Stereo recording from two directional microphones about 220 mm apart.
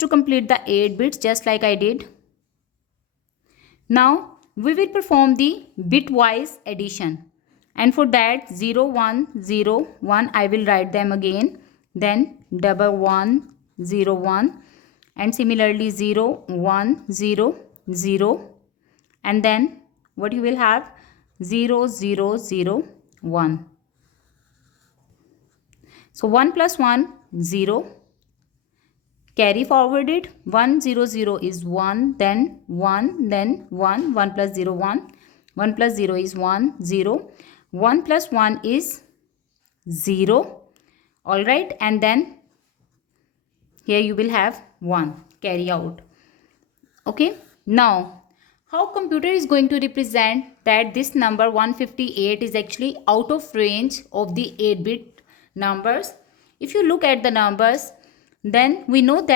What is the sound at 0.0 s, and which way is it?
A woman's voice, 35° left (ahead or behind).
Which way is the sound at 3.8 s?
35° left (ahead or behind).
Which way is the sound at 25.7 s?
35° left (ahead or behind).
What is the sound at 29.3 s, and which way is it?
A woman's voice, 35° left (ahead or behind).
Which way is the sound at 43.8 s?
35° left (ahead or behind).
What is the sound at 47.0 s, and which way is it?
A woman's voice, 35° left (ahead or behind).